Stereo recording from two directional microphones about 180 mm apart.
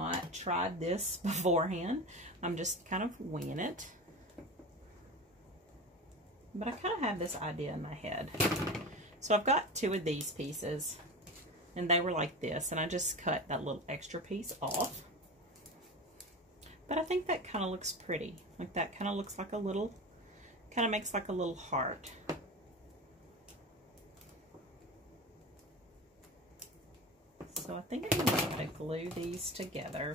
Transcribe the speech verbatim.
Not tried this beforehand. I'm just kind of winging it. But I kind of have this idea in my head. So I've got two of these pieces. And they were like this. And I just cut that little extra piece off. But I think that kind of looks pretty. Like that kind of looks like a little, kind of makes like a little heart. So I think I'm going to glue these together.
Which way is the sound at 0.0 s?
40° right (ahead or behind).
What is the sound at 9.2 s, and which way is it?
Speech, 40° right (ahead or behind).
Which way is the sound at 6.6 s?
40° right (ahead or behind).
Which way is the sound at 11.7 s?
40° right (ahead or behind).